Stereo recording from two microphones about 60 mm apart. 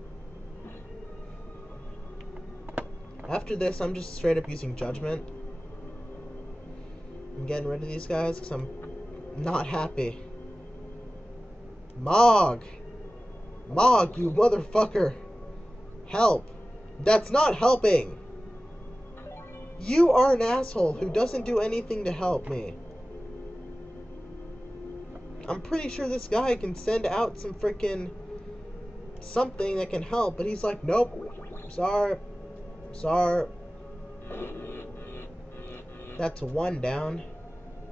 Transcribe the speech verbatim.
After this, I'm just straight up using Judgment. I'm getting rid of these guys because I'm not happy. Mog! Mog, you motherfucker! Help! That's not helping! You are an asshole who doesn't do anything to help me. I'm pretty sure this guy can send out some frickin' something that can help, but he's like, nope. Sorry. Sorry. That's one down.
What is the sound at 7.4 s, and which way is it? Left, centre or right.
Speech, centre.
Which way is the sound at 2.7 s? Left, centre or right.
Right.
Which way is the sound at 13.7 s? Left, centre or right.
Centre.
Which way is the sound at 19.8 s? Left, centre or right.
Centre.